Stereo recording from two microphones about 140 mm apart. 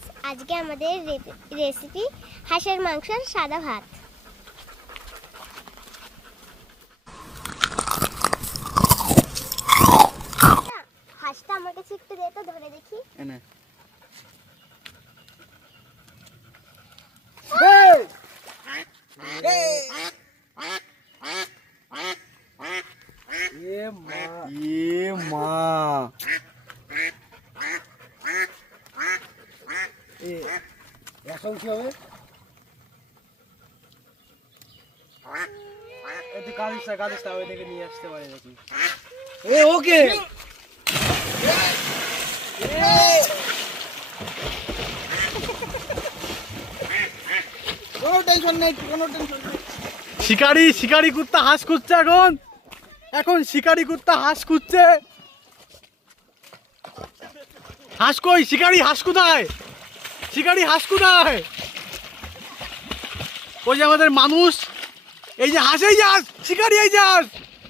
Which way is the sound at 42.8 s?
15° left (ahead or behind).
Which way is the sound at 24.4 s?
5° right (ahead or behind).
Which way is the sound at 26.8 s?
90° right.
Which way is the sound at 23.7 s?
20° left (ahead or behind).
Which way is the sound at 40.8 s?
Centre (ahead or behind).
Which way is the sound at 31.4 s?
35° left (ahead or behind).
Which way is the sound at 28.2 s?
90° right.